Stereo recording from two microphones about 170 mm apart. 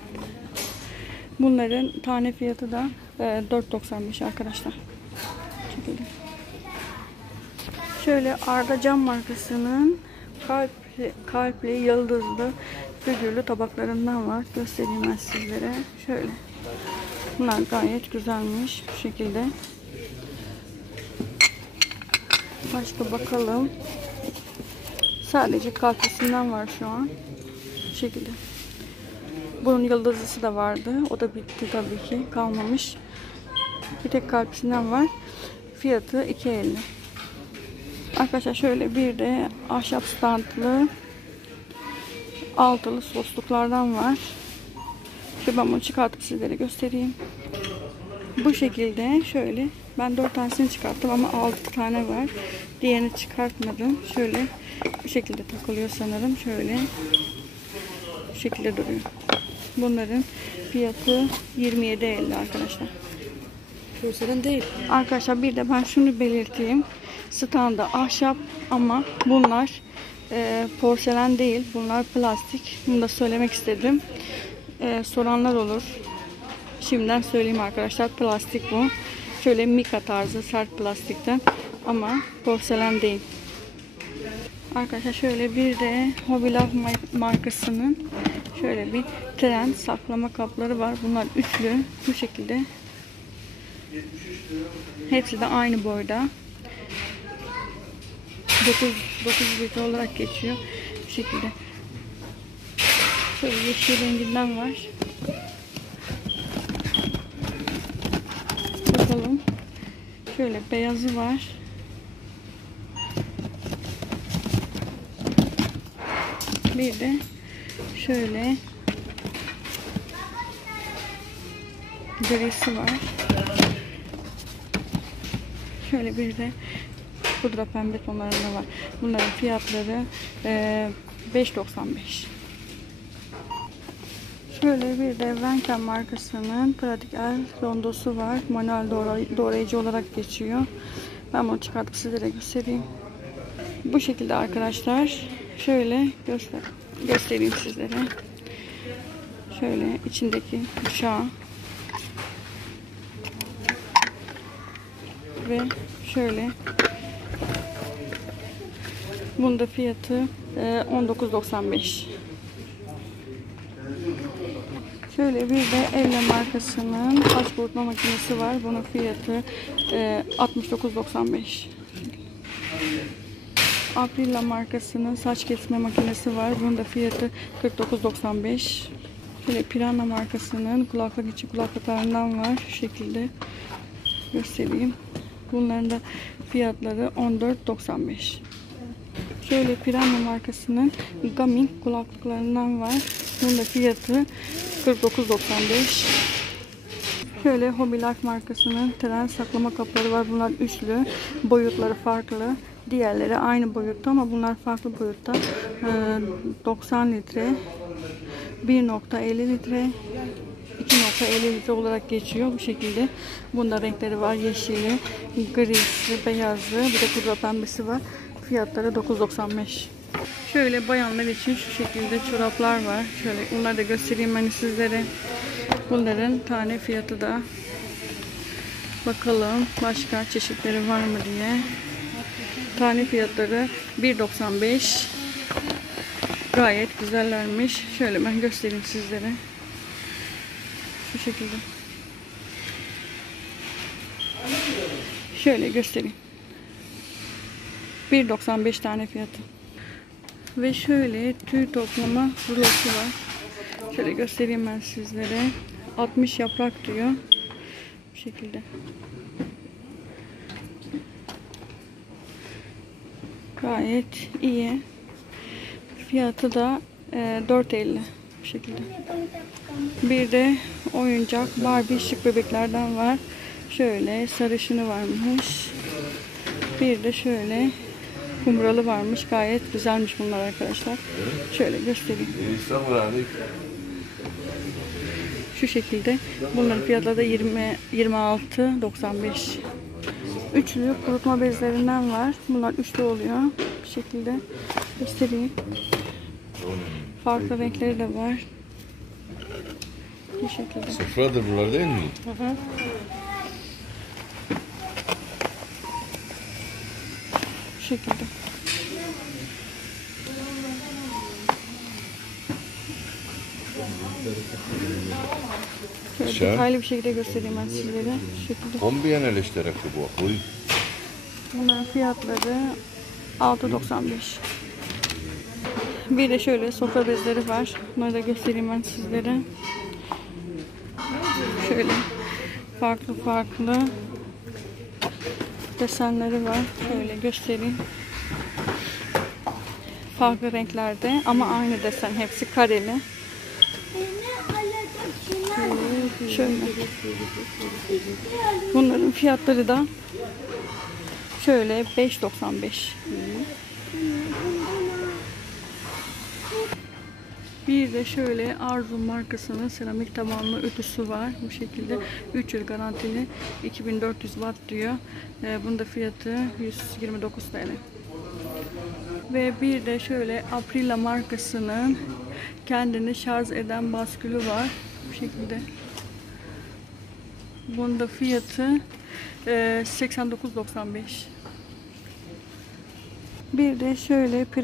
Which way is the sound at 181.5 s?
5° left (ahead or behind).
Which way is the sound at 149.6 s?
5° left (ahead or behind).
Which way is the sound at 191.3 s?
Centre (ahead or behind).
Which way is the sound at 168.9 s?
5° right (ahead or behind).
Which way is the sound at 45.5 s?
5° left (ahead or behind).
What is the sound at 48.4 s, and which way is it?
A woman's voice, centre (ahead or behind).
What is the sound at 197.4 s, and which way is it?
Speech, centre (ahead or behind).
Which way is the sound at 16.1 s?
5° left (ahead or behind).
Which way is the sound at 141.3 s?
5° left (ahead or behind).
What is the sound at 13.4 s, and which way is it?
Speech, 15° left (ahead or behind).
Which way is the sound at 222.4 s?
5° left (ahead or behind).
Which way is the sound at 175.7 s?
10° left (ahead or behind).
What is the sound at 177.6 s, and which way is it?
Speech, 15° left (ahead or behind).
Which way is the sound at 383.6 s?
5° right (ahead or behind).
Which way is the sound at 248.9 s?
5° left (ahead or behind).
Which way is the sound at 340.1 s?
Centre (ahead or behind).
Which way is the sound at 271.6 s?
5° left (ahead or behind).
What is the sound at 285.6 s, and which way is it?
Speech, centre (ahead or behind).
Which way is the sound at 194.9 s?
Centre (ahead or behind).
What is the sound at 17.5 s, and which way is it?
Speech, 10° left (ahead or behind).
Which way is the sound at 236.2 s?
20° right (ahead or behind).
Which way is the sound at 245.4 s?
5° left (ahead or behind).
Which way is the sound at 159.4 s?
5° left (ahead or behind).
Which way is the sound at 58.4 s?
Centre (ahead or behind).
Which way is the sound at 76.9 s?
Centre (ahead or behind).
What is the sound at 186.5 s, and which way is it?
Speech, 5° left (ahead or behind).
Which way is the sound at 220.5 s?
5° left (ahead or behind).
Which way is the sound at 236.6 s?
5° left (ahead or behind).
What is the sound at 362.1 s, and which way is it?
Speech, 5° left (ahead or behind).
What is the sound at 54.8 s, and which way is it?
Speech, 15° right (ahead or behind).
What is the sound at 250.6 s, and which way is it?
Speech, 5° left (ahead or behind).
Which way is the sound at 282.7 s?
60° right (ahead or behind).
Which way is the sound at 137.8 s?
Centre (ahead or behind).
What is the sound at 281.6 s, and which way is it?
Speech, 5° right (ahead or behind).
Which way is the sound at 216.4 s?
5° left (ahead or behind).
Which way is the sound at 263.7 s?
Centre (ahead or behind).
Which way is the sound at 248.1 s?
10° left (ahead or behind).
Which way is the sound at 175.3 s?
Centre (ahead or behind).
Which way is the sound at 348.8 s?
Centre (ahead or behind).